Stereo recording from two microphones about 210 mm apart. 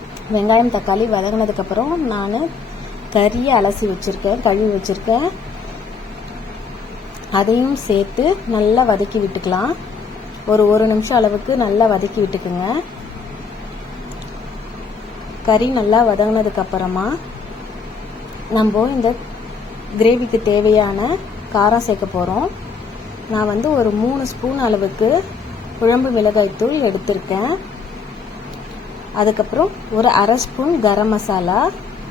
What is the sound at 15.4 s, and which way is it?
A woman's voice, 20° left (ahead or behind).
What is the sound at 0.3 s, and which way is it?
A woman's voice, 20° left (ahead or behind).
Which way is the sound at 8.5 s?
20° left (ahead or behind).